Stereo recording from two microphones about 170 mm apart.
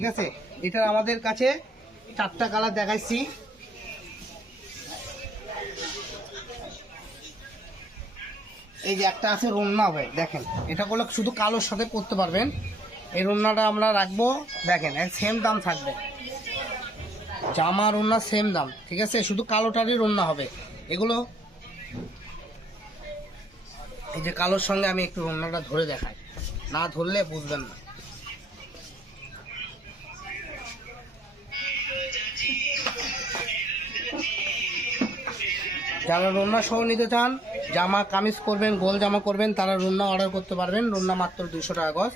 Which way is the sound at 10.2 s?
5° left (ahead or behind).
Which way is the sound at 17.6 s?
30° left (ahead or behind).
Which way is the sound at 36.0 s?
10° left (ahead or behind).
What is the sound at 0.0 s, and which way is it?
Speech, 15° left (ahead or behind).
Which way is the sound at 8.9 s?
20° right (ahead or behind).